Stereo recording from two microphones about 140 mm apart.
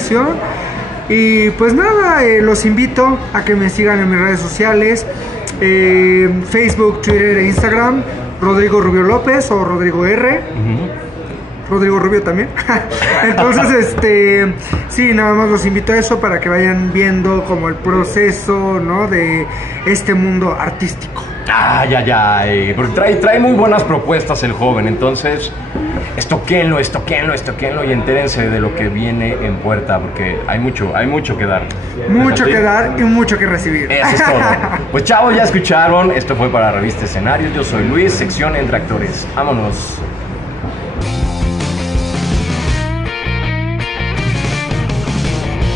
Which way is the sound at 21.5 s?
20° left (ahead or behind).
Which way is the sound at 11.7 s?
20° right (ahead or behind).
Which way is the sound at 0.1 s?
15° right (ahead or behind).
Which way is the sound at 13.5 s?
20° right (ahead or behind).